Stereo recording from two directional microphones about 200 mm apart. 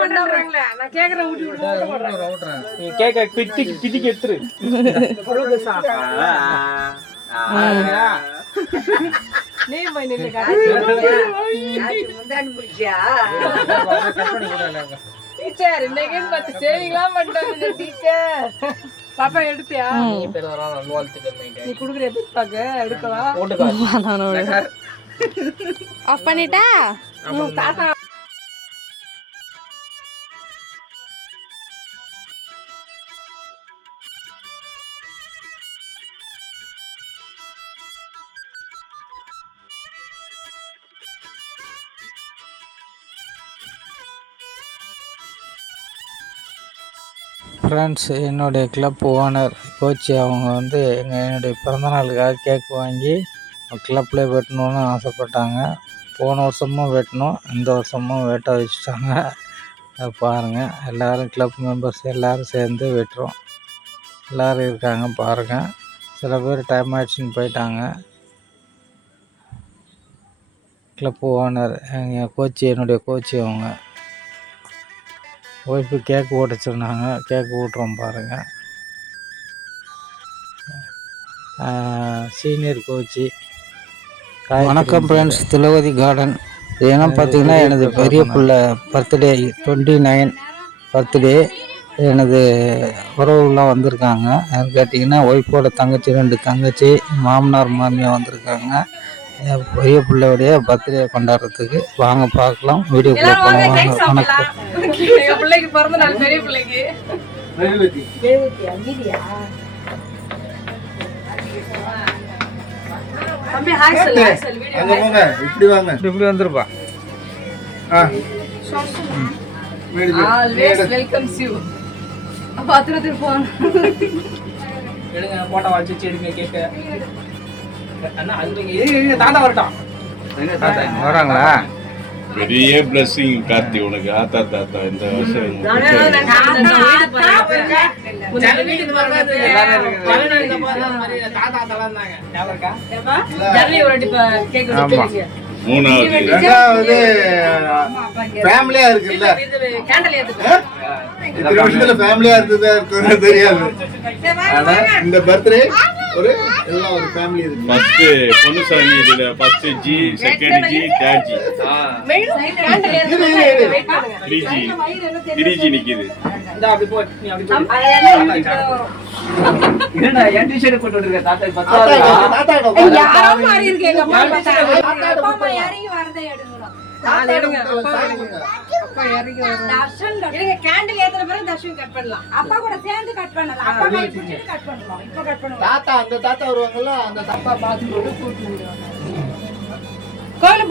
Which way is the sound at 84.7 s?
30° right (ahead or behind).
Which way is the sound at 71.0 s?
10° right (ahead or behind).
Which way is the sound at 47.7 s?
25° right (ahead or behind).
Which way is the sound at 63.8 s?
75° right (ahead or behind).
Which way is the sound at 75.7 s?
15° right (ahead or behind).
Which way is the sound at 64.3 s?
5° right (ahead or behind).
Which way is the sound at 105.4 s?
15° left (ahead or behind).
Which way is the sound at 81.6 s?
10° right (ahead or behind).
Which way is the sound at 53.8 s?
20° right (ahead or behind).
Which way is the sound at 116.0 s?
Centre (ahead or behind).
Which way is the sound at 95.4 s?
25° right (ahead or behind).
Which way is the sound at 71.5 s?
10° right (ahead or behind).